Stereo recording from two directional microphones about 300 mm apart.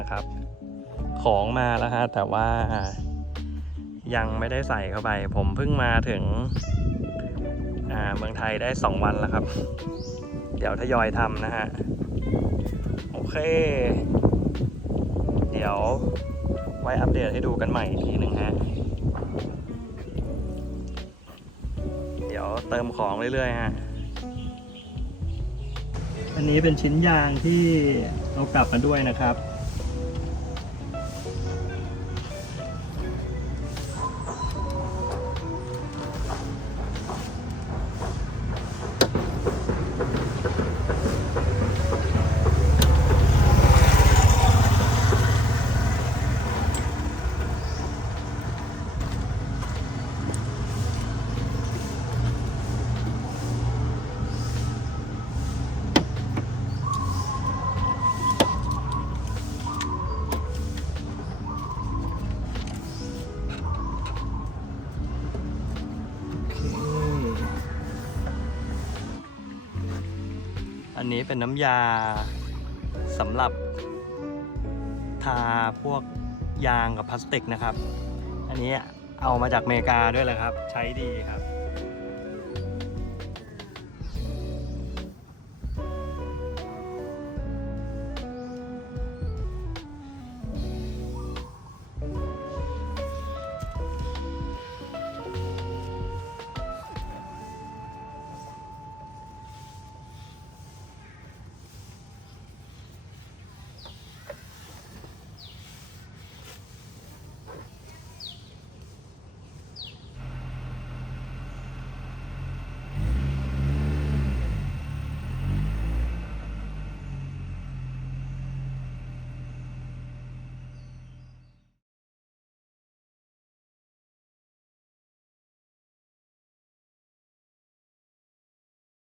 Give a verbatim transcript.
นะครับของมาแล้วฮะแต่ว่ายังไม่ได้ใส่เข้าไปผมเพิ่งมาถึงเมืองไทยได้สองวันแล้วครับเดี๋ยวทยอยทำนะฮะโอเคเดี๋ยวไว้อัปเดตให้ดูกันใหม่อีกทีหนึ่งฮะเดี๋ยวเติมของเรื่อยๆฮะอันนี้เป็นชิ้นยางที่เอากลับมาด้วยนะครับอันนี้เป็นน้ำยาสำหรับทาพวกยางกับพลาสติกนะครับอันนี้เอามาจากอเมริกาด้วยเลยครับใช้ดีครับ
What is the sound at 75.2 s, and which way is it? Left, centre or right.
Speech, centre.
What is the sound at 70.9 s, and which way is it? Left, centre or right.
Speech, centre.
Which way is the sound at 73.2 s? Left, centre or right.
Centre.